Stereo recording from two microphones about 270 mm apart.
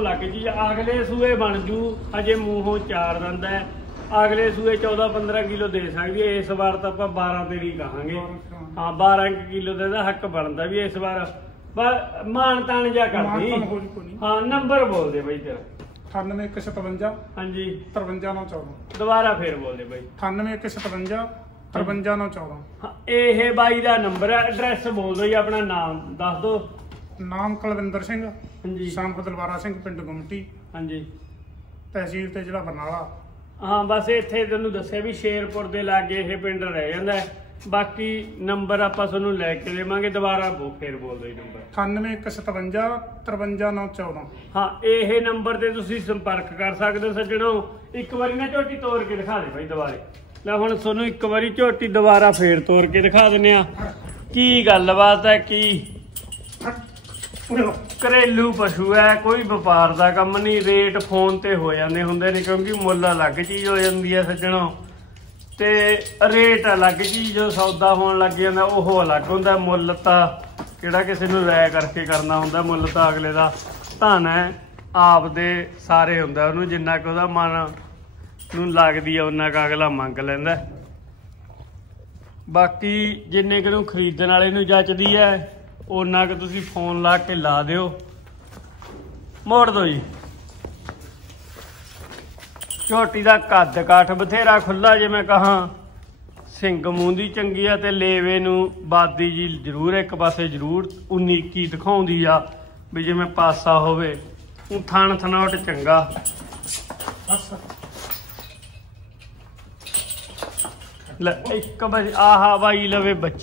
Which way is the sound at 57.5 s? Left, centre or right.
Centre.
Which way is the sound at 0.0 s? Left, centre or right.
Centre.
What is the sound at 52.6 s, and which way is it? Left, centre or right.
A man's voice, right.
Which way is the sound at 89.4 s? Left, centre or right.
Centre.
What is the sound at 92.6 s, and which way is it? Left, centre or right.
A man's voice, centre.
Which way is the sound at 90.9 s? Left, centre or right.
Centre.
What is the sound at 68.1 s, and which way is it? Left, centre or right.
A man's voice, centre.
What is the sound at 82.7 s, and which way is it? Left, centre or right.
Speech, centre.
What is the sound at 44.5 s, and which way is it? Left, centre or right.
A man's voice, centre.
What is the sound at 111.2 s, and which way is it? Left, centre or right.
A man's voice, centre.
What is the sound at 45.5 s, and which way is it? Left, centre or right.
A man's voice, centre.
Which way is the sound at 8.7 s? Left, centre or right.
Centre.